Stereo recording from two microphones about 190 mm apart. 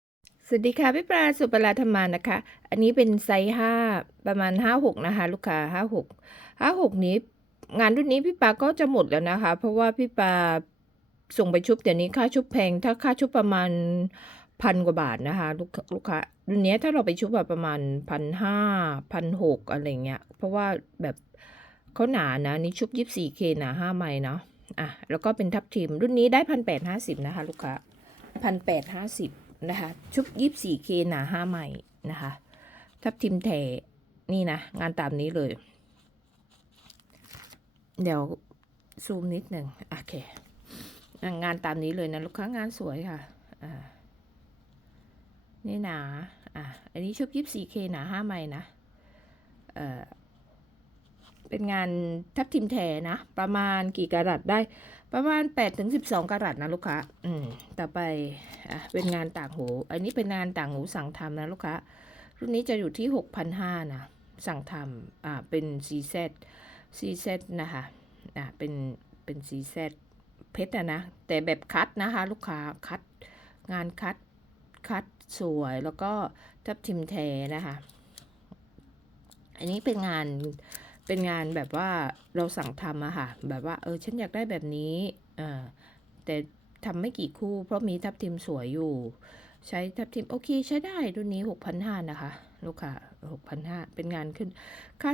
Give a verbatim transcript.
สวัสดีค่ะพี่ปลาสุปราธรรมานะคะอันนี้เป็นไซส์ห้าประมาณห้าหกนะคะลูกค้าห้าหกห้าหกนี้งานรุ่นนี้พี่ปลาก็จะหมดแล้วนะคะเพราะว่าพี่ปลาส่งไปชุบเดี๋ยวนี้ค่าชุบแพงถ้าค่าชุบประมาณพันกว่าบาทนะคะลูกลูกค้ารุ่นนี้ถ้าเราไปชุบแบบประมาณพันห้าพันหกอะไรเงี้ยเพราะว่าแบบเขาหนานะนี่ชุบยี่สิบสี่เคหนาห้าไมล์เนาะอ่ะแล้วก็เป็นทับทิมรุ่นนี้ได้พันแปดห้าสิบนะคะลูกค้าพันแปดห้าสิบนะคะชุบ ยี่สิบสี่เค หนาห้าไมล์นะคะทับทิมแท้นี่นะงานตามนี้เลยเดี๋ยวซูมนิดหนึ่งโอเคงานตามนี้เลยนะลูกค้างานสวยค่ะอ่านี่หนาอ่ะอันนี้ชุบ ยี่สิบสี่เค หนาห้าไมล์นะเอ่อเป็นงานทับทิมแท้นะประมาณกี่กะรัตได้ประมาณแปดถึงสิบสองกะรัตนะลูกค้าอืมต่อไปอ่ะเป็นงานต่างหูอันนี้เป็นงานต่างหูสั่งทำนะลูกค้ารุ่นนี้จะอยู่ที่ หกพันห้าร้อย นะสั่งทำอ่าเป็น ซี แซด ซี แซด นะคะอ่าเป็นเป็น ซี แซด เพชรนะแต่แบบคัดนะคะลูกค้าคัดงานคัดคัดสวยแล้วก็ทับทิมแท้นะคะอันนี้เป็นงานเป็นงานแบบว่าเราสั่งทำอะค่ะแบบว่าเออฉันอยากได้แบบนี้เออแต่ทำไม่กี่คู่เพราะมีทับทิมสวยอยู่ใช้ทับทิมโอเคใช้ได้รุ่นนี้ หกพันห้าร้อย นะคะลูกค้า หกพันห้าร้อย เป็นงานขึ้นค่า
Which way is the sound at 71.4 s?
10° right (ahead or behind).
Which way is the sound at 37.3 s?
20° right (ahead or behind).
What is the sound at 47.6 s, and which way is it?
Speech, 5° right (ahead or behind).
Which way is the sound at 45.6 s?
5° right (ahead or behind).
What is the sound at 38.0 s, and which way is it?
A woman's voice, 10° right (ahead or behind).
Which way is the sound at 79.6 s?
5° right (ahead or behind).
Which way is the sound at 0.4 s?
5° right (ahead or behind).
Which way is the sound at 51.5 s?
10° right (ahead or behind).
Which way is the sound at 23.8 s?
5° right (ahead or behind).